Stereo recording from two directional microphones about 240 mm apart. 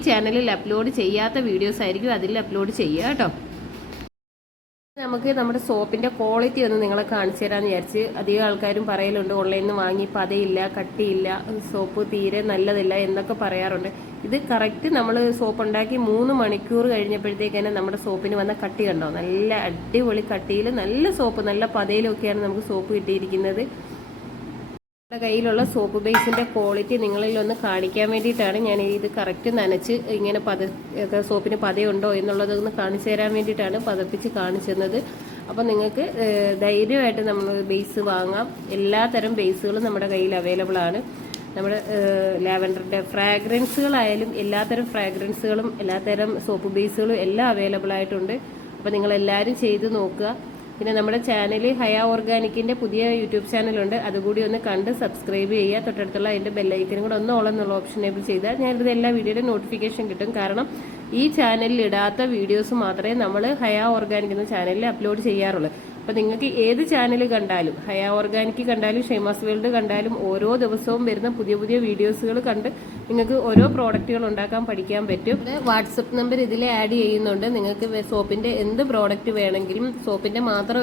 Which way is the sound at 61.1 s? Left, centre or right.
Centre.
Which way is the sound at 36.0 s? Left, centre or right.
Centre.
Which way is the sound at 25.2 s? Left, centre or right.
Centre.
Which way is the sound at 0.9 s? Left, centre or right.
Right.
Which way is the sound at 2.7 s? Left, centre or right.
Centre.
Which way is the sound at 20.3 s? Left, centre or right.
Centre.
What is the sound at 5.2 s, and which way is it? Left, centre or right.
A woman's voice, centre.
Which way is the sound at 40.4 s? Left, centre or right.
Centre.